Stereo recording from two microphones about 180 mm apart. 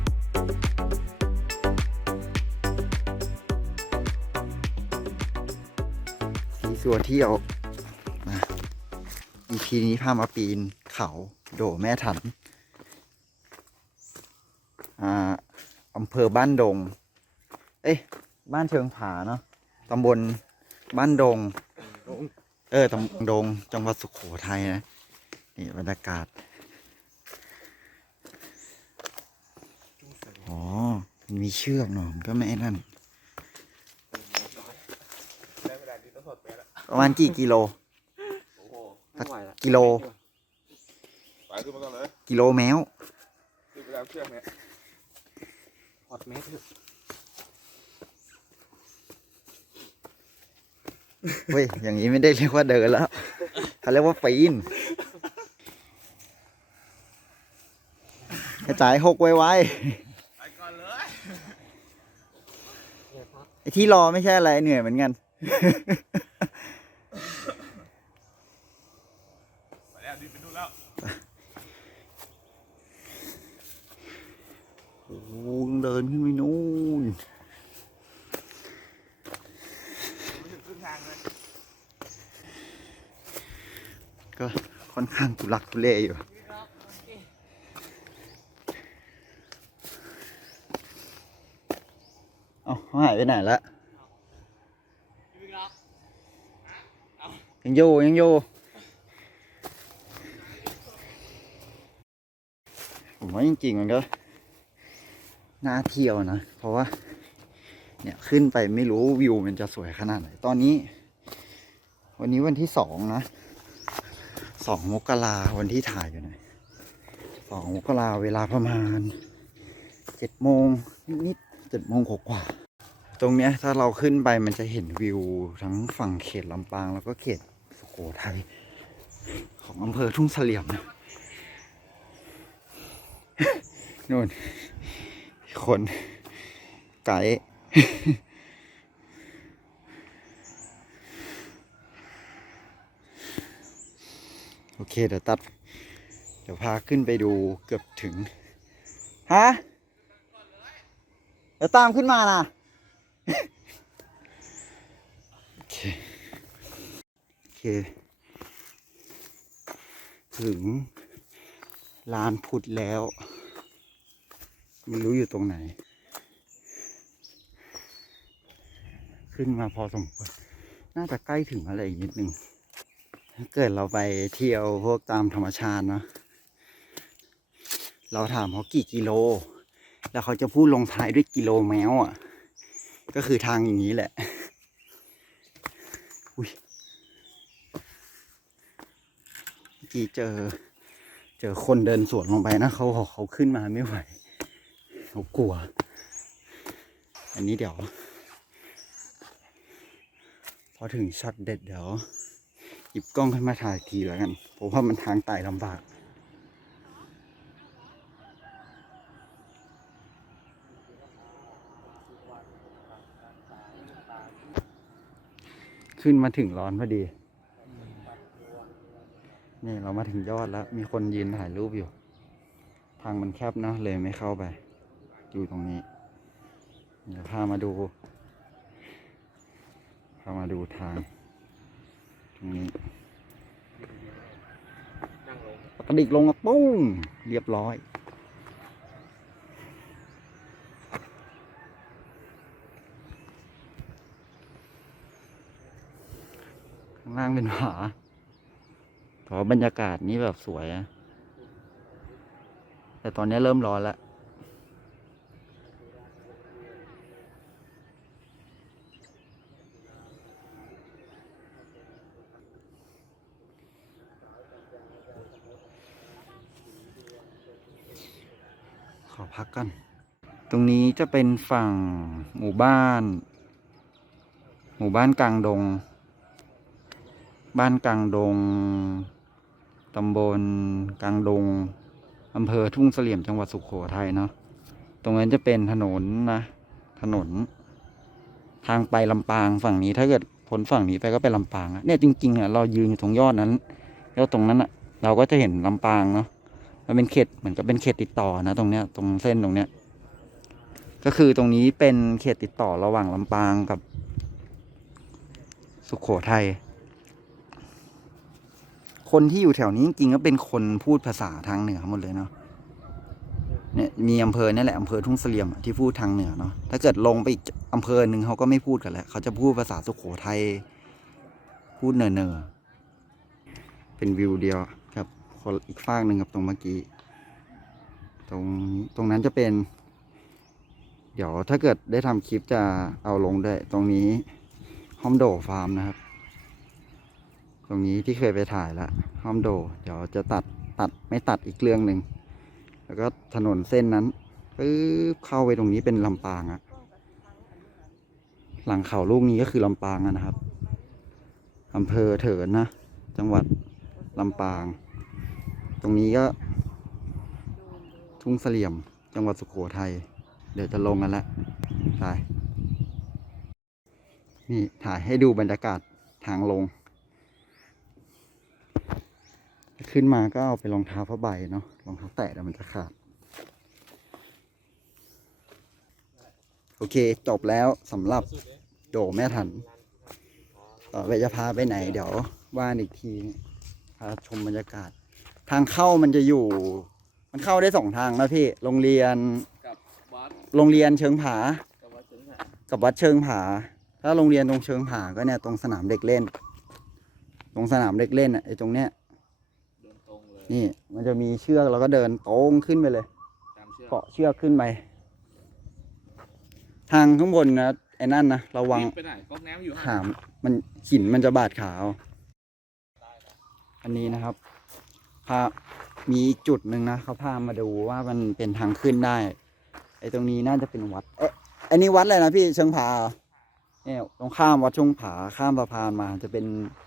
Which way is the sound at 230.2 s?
5° right (ahead or behind).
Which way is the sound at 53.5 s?
30° right (ahead or behind).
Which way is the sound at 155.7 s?
Centre (ahead or behind).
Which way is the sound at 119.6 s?
20° left (ahead or behind).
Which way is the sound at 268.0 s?
5° right (ahead or behind).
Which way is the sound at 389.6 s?
60° left (ahead or behind).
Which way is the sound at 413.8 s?
5° right (ahead or behind).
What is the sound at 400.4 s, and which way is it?
Speech, 25° right (ahead or behind).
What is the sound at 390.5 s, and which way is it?
Speech, 5° right (ahead or behind).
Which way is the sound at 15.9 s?
10° right (ahead or behind).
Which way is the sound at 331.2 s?
5° right (ahead or behind).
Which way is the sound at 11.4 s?
10° right (ahead or behind).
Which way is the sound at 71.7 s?
10° left (ahead or behind).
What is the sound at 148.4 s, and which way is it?
Bird, 15° right (ahead or behind).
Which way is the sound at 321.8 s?
Centre (ahead or behind).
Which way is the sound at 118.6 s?
10° left (ahead or behind).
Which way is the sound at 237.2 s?
25° left (ahead or behind).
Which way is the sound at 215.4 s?
Centre (ahead or behind).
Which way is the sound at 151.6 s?
20° right (ahead or behind).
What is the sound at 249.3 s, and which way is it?
Speech, 10° right (ahead or behind).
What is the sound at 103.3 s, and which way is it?
Speech, 5° right (ahead or behind).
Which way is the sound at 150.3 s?
50° right (ahead or behind).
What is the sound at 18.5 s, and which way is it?
Speech, 15° right (ahead or behind).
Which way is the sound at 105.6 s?
15° right (ahead or behind).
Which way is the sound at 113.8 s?
5° right (ahead or behind).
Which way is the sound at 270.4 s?
10° right (ahead or behind).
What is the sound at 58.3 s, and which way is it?
Speech, 10° left (ahead or behind).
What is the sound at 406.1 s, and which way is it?
Speech, 5° left (ahead or behind).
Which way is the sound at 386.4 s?
20° right (ahead or behind).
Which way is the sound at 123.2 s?
Centre (ahead or behind).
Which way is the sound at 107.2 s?
Centre (ahead or behind).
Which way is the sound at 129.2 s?
15° left (ahead or behind).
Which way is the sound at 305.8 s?
5° right (ahead or behind).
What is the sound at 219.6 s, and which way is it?
Speech, 15° left (ahead or behind).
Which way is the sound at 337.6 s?
5° right (ahead or behind).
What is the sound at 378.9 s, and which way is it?
Speech, 5° right (ahead or behind).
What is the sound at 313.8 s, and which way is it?
Speech, 5° left (ahead or behind).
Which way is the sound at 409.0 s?
50° left (ahead or behind).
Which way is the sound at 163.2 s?
5° right (ahead or behind).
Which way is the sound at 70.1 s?
10° left (ahead or behind).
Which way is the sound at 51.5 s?
15° right (ahead or behind).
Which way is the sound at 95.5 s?
50° right (ahead or behind).